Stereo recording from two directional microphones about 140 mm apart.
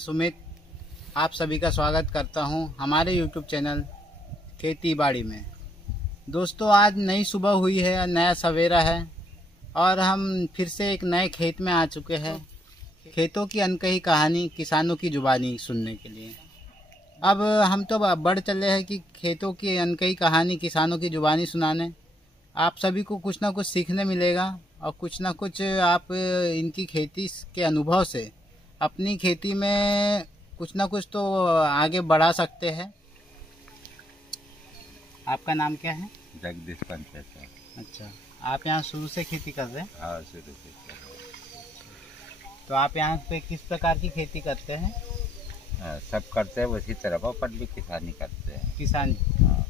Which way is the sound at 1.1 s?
35° left (ahead or behind).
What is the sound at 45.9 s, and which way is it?
Speech, 5° left (ahead or behind).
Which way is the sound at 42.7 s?
50° left (ahead or behind).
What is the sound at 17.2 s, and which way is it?
Speech, 35° left (ahead or behind).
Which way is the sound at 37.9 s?
50° left (ahead or behind).